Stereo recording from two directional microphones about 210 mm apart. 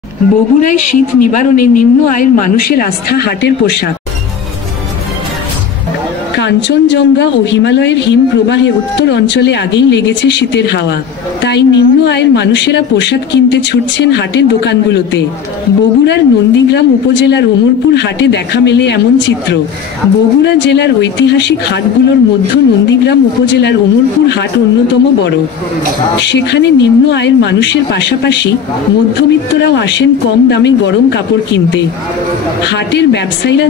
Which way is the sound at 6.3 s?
55° left (ahead or behind).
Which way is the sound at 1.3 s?
40° left (ahead or behind).